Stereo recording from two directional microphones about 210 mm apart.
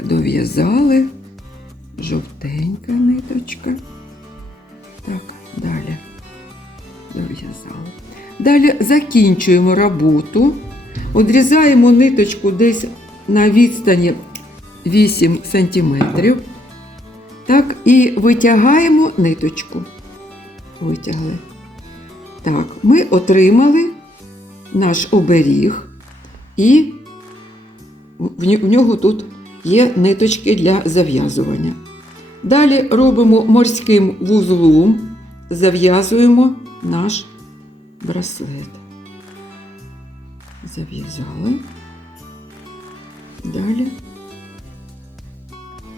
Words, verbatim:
дов'язали, жовтенька ниточка. Так, далі дов'язали. Далі закінчуємо роботу, одрізаємо ниточку десь на відстані вісім сантиметрів. Так, і витягаємо ниточку. Витягли. Так, ми отримали наш оберіг, і в нього тут є ниточки для зав'язування. Далі робимо морським вузлом, зав'язуємо наш браслет. Зав'язали. Далі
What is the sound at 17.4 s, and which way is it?
Speech, 40° left (ahead or behind).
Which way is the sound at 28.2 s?
35° left (ahead or behind).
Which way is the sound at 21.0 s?
35° left (ahead or behind).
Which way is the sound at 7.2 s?
40° left (ahead or behind).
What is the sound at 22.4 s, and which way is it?
Speech, 35° left (ahead or behind).